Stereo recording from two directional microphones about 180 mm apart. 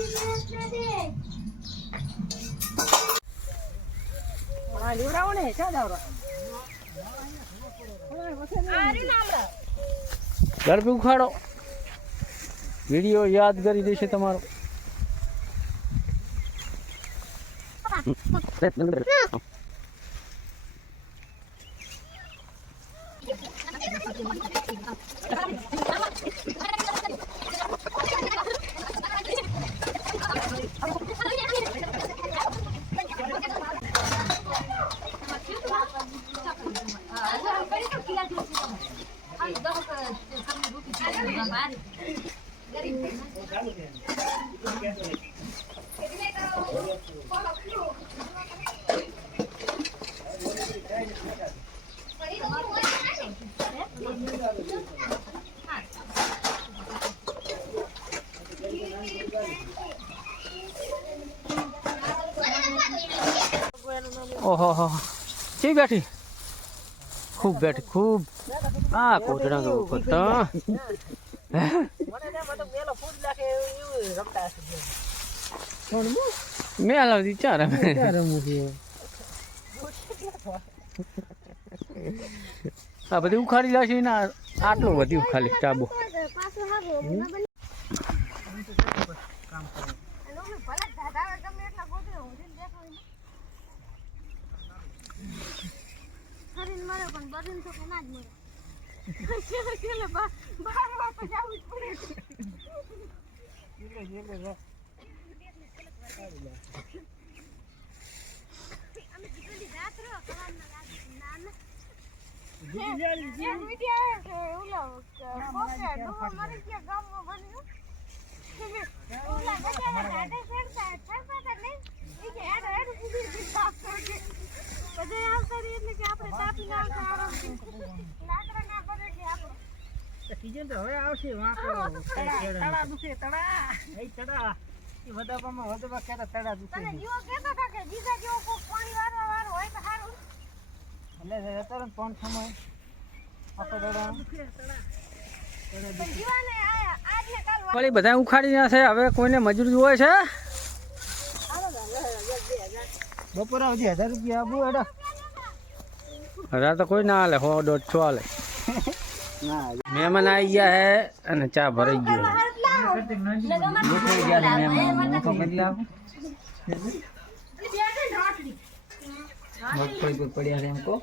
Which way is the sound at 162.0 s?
20° left (ahead or behind).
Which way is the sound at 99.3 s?
30° right (ahead or behind).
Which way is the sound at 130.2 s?
40° right (ahead or behind).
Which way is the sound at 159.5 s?
15° right (ahead or behind).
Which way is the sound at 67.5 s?
Centre (ahead or behind).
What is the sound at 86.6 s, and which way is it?
Speech, 55° left (ahead or behind).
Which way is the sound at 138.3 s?
10° left (ahead or behind).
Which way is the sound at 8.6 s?
60° right (ahead or behind).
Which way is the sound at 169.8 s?
65° left (ahead or behind).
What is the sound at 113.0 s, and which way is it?
Speech, 40° right (ahead or behind).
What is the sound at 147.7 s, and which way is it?
Speech, centre (ahead or behind).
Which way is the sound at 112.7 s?
30° right (ahead or behind).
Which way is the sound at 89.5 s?
10° right (ahead or behind).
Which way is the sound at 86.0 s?
45° left (ahead or behind).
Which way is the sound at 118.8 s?
35° right (ahead or behind).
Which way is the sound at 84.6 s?
10° right (ahead or behind).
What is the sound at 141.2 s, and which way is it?
Speech, 15° right (ahead or behind).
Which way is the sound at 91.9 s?
10° left (ahead or behind).